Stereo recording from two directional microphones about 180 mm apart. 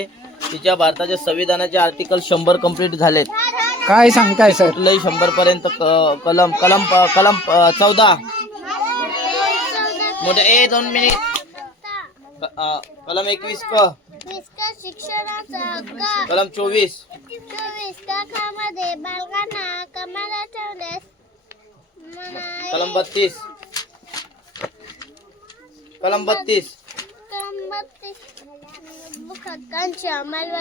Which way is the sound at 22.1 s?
10° left (ahead or behind).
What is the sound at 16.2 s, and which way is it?
Speech, 30° left (ahead or behind).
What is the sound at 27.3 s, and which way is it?
Child singing, 10° left (ahead or behind).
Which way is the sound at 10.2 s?
40° left (ahead or behind).